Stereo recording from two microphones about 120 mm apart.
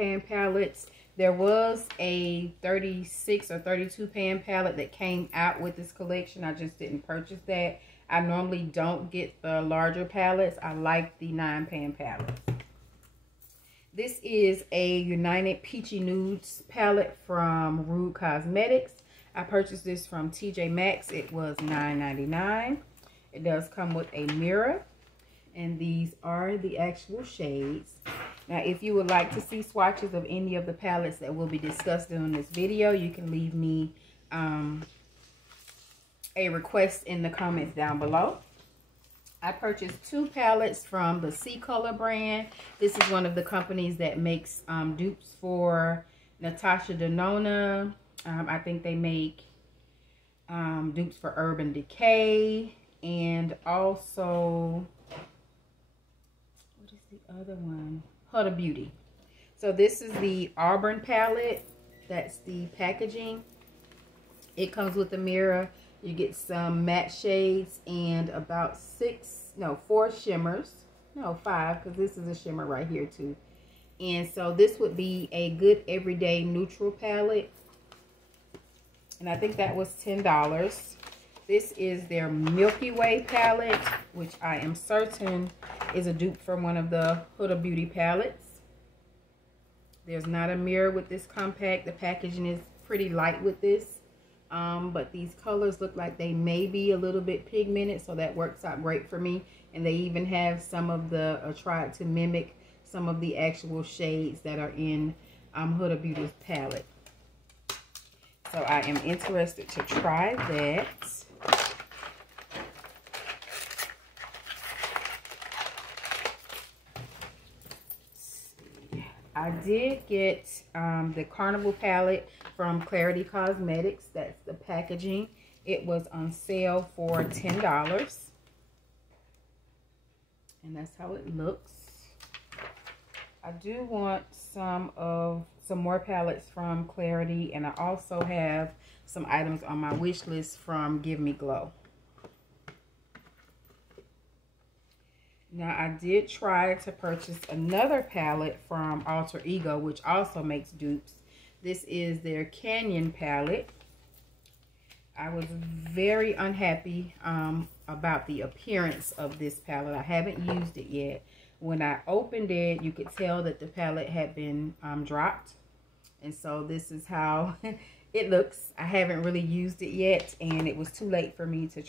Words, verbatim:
pan palettes. There was a thirty-six or thirty-two pan palette that came out with this collection. I just didn't purchase that. I normally don't get the larger palettes. I like the nine pan palettes. This is a United Peachy Nudes palette from Rude Cosmetics. I purchased this from T J Maxx. It was nine ninety-nine. It does come with a mirror. And these are the actual shades. Now, if you would like to see swatches of any of the palettes that will be discussed in this video, you can leave me um, a request in the comments down below. I purchased two palettes from the C Color brand. This is one of the companies that makes um, dupes for Natasha Denona. Um, I think they make um, dupes for Urban Decay. And also, what is the other one? Huda Beauty. So this is the Auburn palette. That's the packaging. It comes with a mirror. You get some matte shades and about six, no, four shimmers. No, five, because this is a shimmer right here too. And so this would be a good everyday neutral palette. And I think that was ten dollars. This is their Milky Way palette, which I am certain is a dupe from one of the Huda Beauty palettes. There's not a mirror with this compact. The packaging is pretty light with this. Um, but these colors look like they may be a little bit pigmented, so that works out great for me. And they even have some of the, uh, tried to mimic some of the actual shades that are in um, Huda Beauty's palette. So I am interested to try that. I did get um, the Carnival palette from Clarity Cosmetics. That's the packaging. It was on sale for ten dollars. And that's how it looks. I do want some of some more palettes from Clarity, and I also have some items on my wish list from Give Me Glow. Now, I did try to purchase another palette from Alter Ego, which also makes dupes. This is their Canyon palette. I was very unhappy um, about the appearance of this palette. I haven't used it yet. When I opened it, you could tell that the palette had been um, dropped. And so this is how it looks. I haven't really used it yet, and it was too late for me to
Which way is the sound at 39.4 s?
15° left (ahead or behind).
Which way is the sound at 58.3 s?
10° left (ahead or behind).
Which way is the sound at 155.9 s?
5° left (ahead or behind).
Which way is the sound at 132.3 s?
15° left (ahead or behind).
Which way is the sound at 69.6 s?
5° left (ahead or behind).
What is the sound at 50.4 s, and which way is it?
A woman's voice, 10° left (ahead or behind).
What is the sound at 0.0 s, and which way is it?
Speech, centre (ahead or behind).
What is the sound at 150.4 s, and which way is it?
Speech, 5° left (ahead or behind).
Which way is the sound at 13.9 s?
5° left (ahead or behind).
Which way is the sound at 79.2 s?
15° left (ahead or behind).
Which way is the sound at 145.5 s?
5° left (ahead or behind).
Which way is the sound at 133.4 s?
15° left (ahead or behind).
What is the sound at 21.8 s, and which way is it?
Speech, 5° left (ahead or behind).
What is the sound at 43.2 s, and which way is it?
A woman's voice, centre (ahead or behind).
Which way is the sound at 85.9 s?
5° left (ahead or behind).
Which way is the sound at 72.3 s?
Centre (ahead or behind).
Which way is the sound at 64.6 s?
Centre (ahead or behind).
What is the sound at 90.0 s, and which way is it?
Speech, centre (ahead or behind).